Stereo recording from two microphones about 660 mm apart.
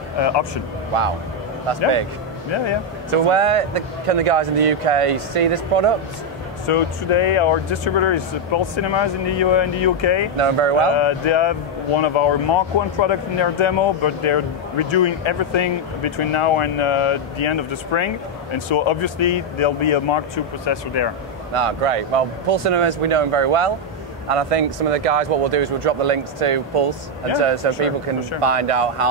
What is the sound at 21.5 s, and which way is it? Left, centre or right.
Speech, right.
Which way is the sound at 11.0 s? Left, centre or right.
Left.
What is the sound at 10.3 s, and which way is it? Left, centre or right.
Speech, right.